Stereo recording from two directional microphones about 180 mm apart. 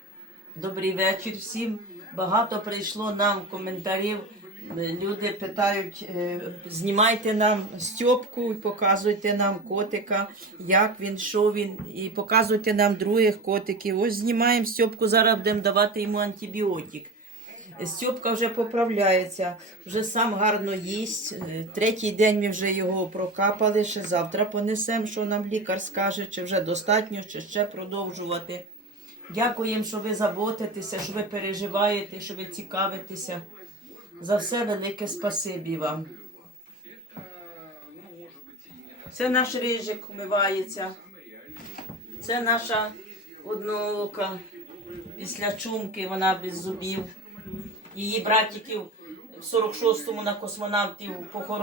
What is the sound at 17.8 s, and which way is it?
Speech, 45° right (ahead or behind).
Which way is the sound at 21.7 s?
40° right (ahead or behind).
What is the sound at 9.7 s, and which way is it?
Speech, 45° right (ahead or behind).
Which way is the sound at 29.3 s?
20° right (ahead or behind).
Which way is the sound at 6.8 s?
40° right (ahead or behind).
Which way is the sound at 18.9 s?
35° right (ahead or behind).